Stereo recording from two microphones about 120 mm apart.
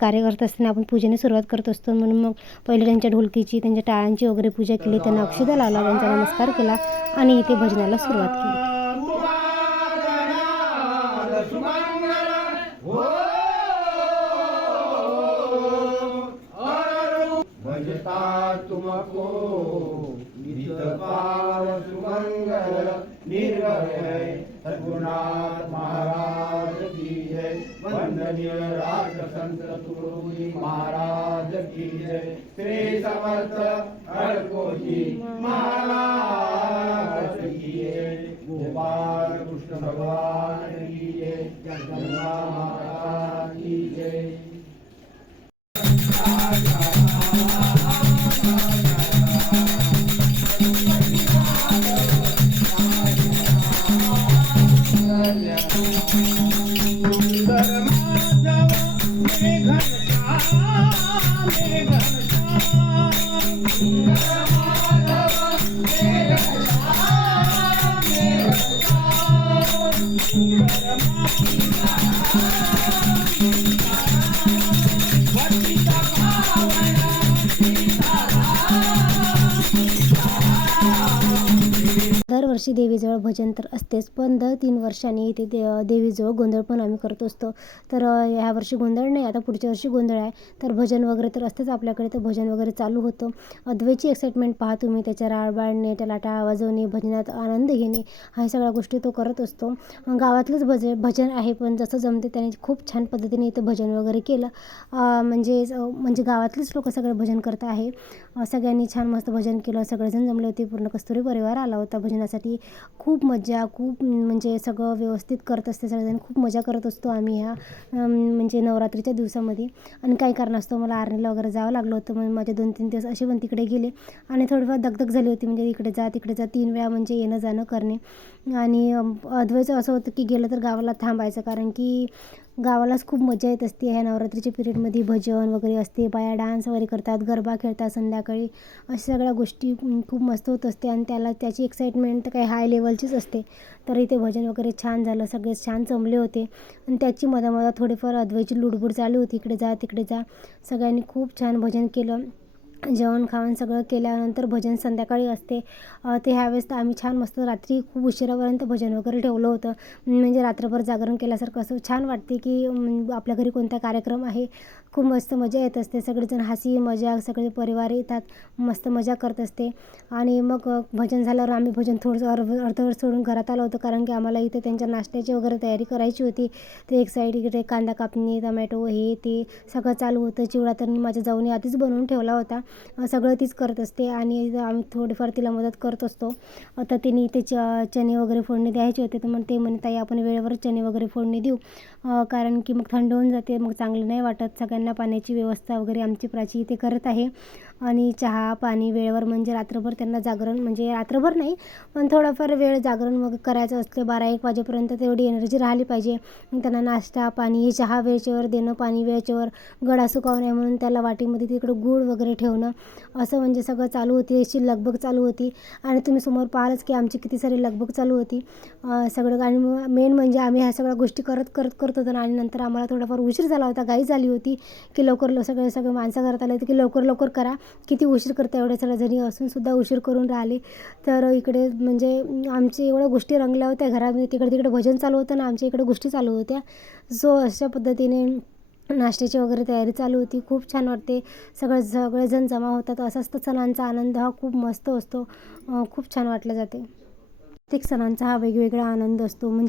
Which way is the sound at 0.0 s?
15° left (ahead or behind).